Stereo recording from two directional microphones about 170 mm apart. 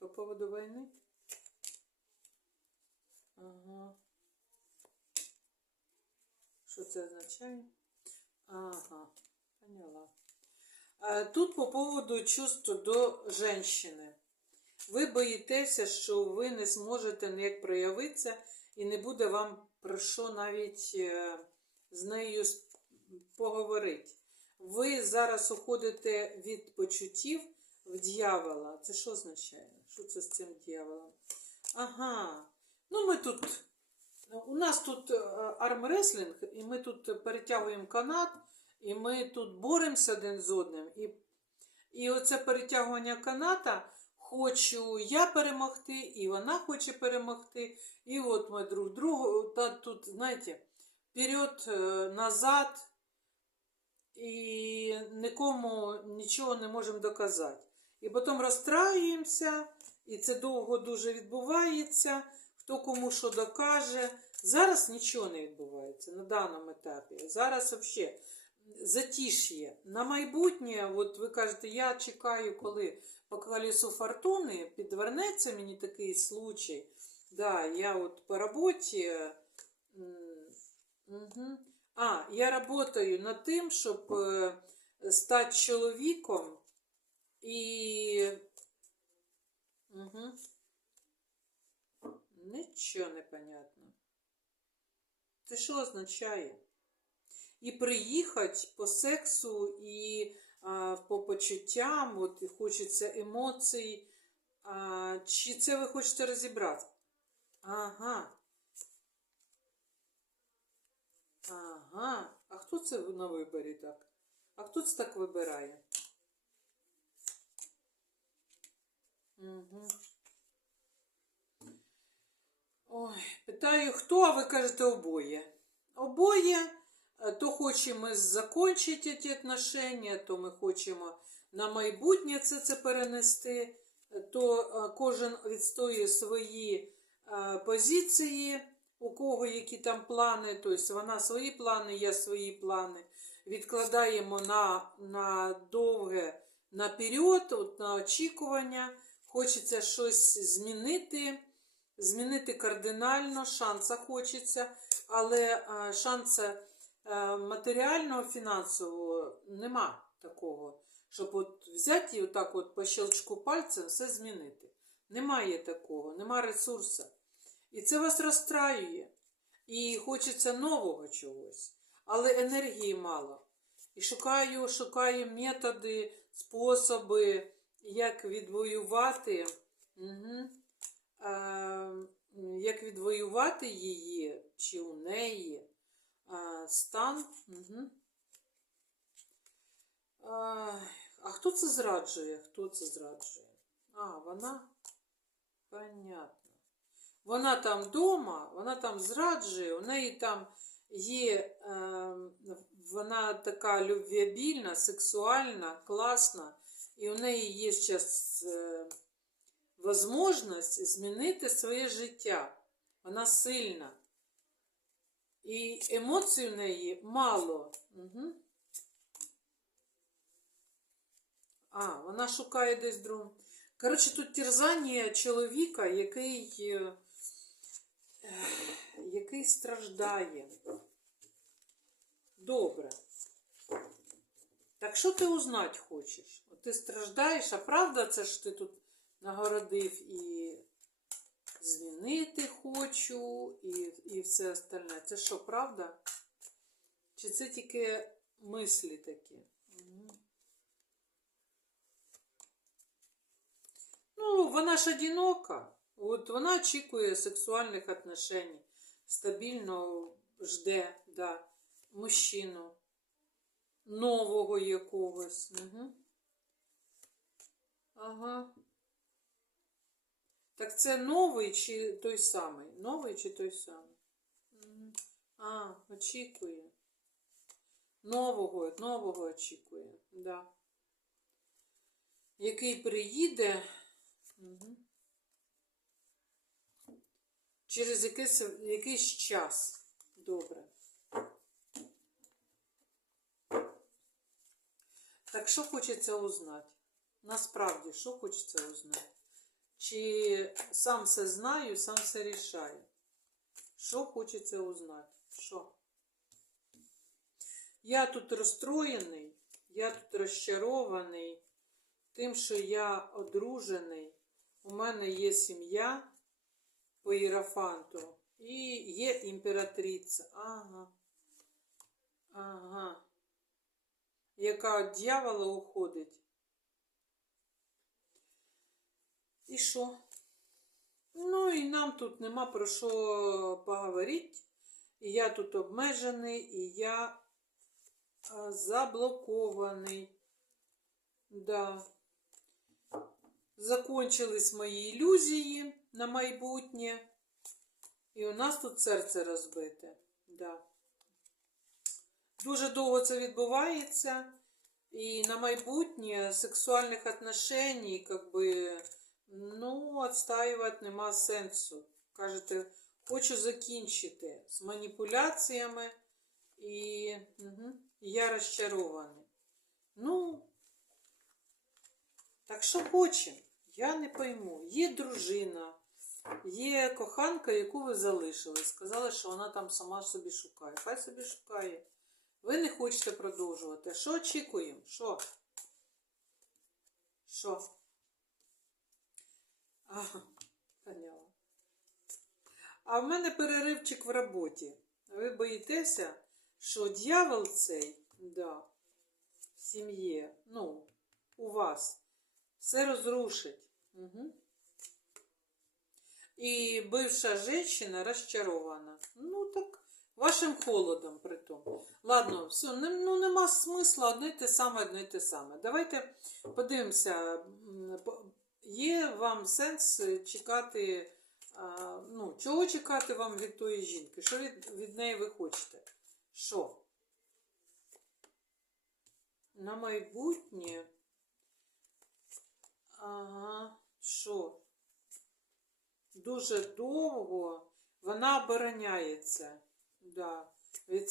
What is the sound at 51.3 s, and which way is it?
Speech, 25° left (ahead or behind).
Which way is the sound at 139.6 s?
25° left (ahead or behind).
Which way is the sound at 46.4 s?
25° left (ahead or behind).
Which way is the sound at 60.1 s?
25° left (ahead or behind).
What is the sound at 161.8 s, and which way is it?
Speech, 25° left (ahead or behind).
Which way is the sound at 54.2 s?
25° left (ahead or behind).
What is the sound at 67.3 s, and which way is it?
Speech, 25° left (ahead or behind).